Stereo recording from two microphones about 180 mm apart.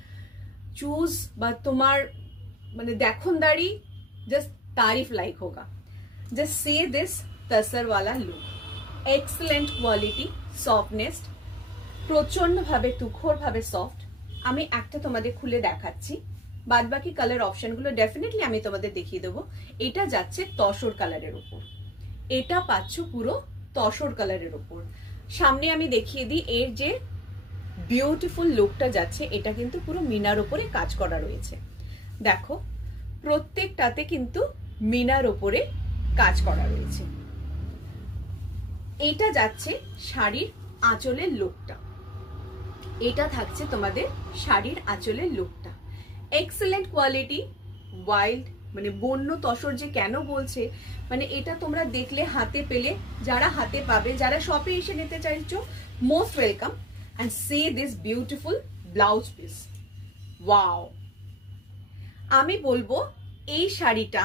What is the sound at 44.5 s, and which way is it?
A woman's voice, 20° left (ahead or behind).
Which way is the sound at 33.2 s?
25° left (ahead or behind).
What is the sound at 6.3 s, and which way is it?
A woman's voice, 20° left (ahead or behind).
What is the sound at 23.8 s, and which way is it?
Speech, 20° left (ahead or behind).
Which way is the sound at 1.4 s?
25° left (ahead or behind).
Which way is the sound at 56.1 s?
20° left (ahead or behind).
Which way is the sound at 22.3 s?
25° left (ahead or behind).